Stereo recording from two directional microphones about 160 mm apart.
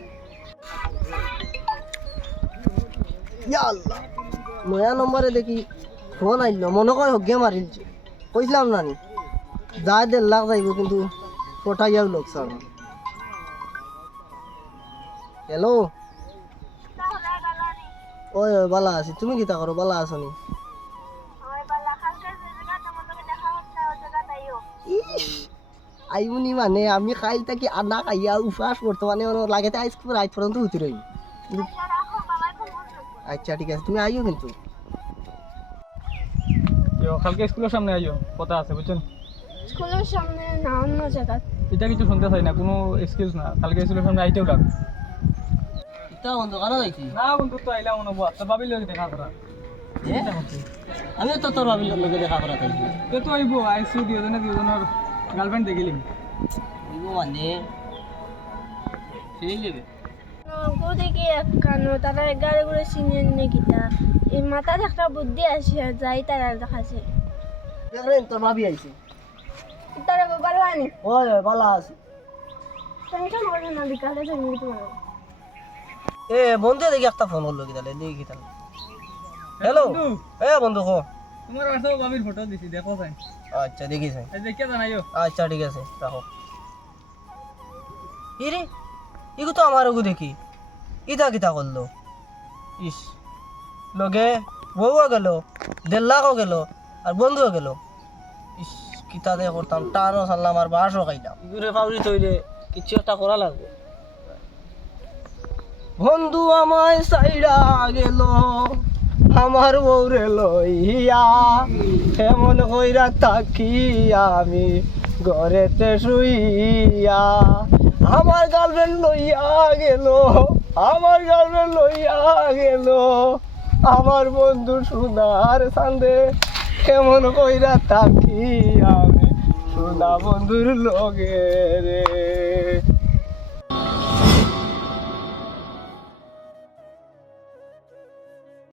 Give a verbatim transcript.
ইয়া আল্লাহ নয়া নম্বরে দেখি ফোন আইলো মনে কয় হগে মারিলছে কইছিলাম না নি যা দেড় লাখ যাইব কিন্তু পটাইয়াও লোকসান হ্যালো ওই বালা আছি তুমি কিতা করো বালা আছো নি আইউনি মানে আমি খাইল থাকি আনা খাইয়া উপাস বর্তমানে লাগেতে আইস রাত পর্যন্ত উঠি রই আচ্ছা ঠিক আছে তুমি আইও কিন্তু কালকে স্কুলের সামনে আইও কথা আছে বুঝছেন স্কুলের সামনে না অন্য জায়গা এটা কিছু শুনতে চাই না কোনো এক্সকিউজ না কালকে স্কুলের সামনে আইতেও লাগ এটা বন্ধ করা যাইছি না বন্ধু তো আইলা মনে বল তো ভাবি লগে দেখা করা আমি তো তোর ভাবি লগে দেখা করা তাই তো তো আইবো আইসি দিও না দিও না গার্লফ্রেন্ড দেখিলি আইবো মানে সেই লেবে কোদিকে কানো তারা গাড়ি করে সিনিয়র নে কিটা এই মাথা একটা বুদ্ধি আছে যাই তারা দেখাছে দেখেন তোর ভাবি আইছে তারা ভালো আনি ওই ভালো আছে টেনশন করে না বিকালে যাই নি তোমার এ বন্ধু দেখি একটা ফোন করলো কি তাহলে দেখি তাহলে হ্যালো এ বন্ধু কো তোমার আছে ভাবির ফটো দিছি দেখো ভাই আচ্ছা দেখি ভাই এই দেখে জানাইও আচ্ছা ঠিক আছে রাখো ইরে ইগো তো আমারও দেখি ইদা কিতা করলো ইস লগে বউও গেল দেড় লাখও গেল আর বন্ধুও গেল ইস কিতা দে করতাম টানও সারলাম আর বাসও খাইলাম ইগুরে পাউরি তৈলে কিছু একটা করা লাগবে বন্ধু আমায় সাইরা গেল আমার বউরে লইয়া কেমন কইরা থাকি আমি ঘরেতে শুইয়া আমার গার্লফ্রেন্ড লইয়া গেল আমার গার্লফ্রেন্ড লইয়া গেল আমার বন্ধু সোনার সান্দে কেমন কইরা থাকি আমি সোনা বন্ধুর লগে রে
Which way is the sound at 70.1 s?
65° left (ahead or behind).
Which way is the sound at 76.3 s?
Centre (ahead or behind).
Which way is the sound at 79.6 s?
5° left (ahead or behind).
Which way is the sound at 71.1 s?
45° left (ahead or behind).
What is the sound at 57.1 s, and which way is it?
A man's voice, 5° left (ahead or behind).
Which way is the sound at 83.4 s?
Centre (ahead or behind).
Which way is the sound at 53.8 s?
75° left (ahead or behind).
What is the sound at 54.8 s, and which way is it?
Run, 90° left.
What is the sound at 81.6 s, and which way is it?
A man's voice, 90° left.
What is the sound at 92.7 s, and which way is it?
A man's voice, centre (ahead or behind).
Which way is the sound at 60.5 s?
10° left (ahead or behind).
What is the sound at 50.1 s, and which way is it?
A man's voice, 10° left (ahead or behind).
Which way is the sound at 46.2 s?
15° left (ahead or behind).